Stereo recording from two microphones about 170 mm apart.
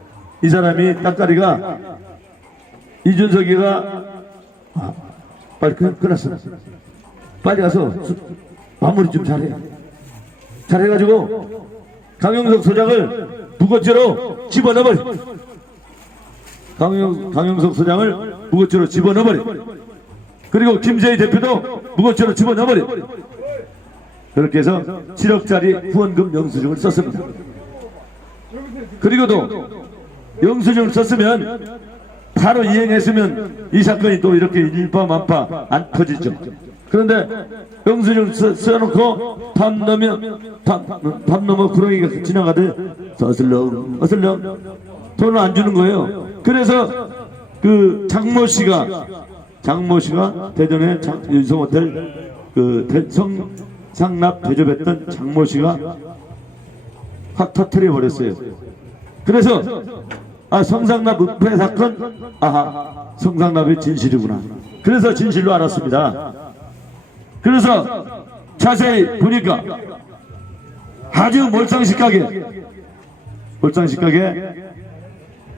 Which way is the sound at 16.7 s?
20° right (ahead or behind).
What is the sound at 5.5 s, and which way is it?
A man's voice, 20° right (ahead or behind).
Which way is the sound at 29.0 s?
20° right (ahead or behind).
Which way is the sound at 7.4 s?
25° right (ahead or behind).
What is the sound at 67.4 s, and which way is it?
A man's voice, 20° right (ahead or behind).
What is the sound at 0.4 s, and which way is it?
A man's voice, 25° right (ahead or behind).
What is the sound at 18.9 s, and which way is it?
A man's voice, 20° right (ahead or behind).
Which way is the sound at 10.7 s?
25° right (ahead or behind).